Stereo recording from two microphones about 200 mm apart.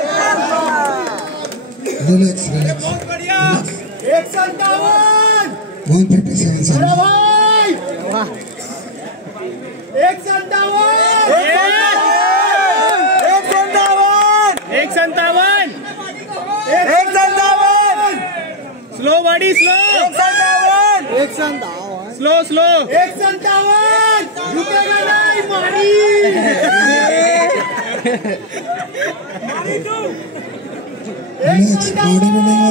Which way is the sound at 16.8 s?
40° right (ahead or behind).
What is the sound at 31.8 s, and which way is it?
Music, 40° right (ahead or behind).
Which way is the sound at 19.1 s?
55° right (ahead or behind).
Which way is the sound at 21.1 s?
20° right (ahead or behind).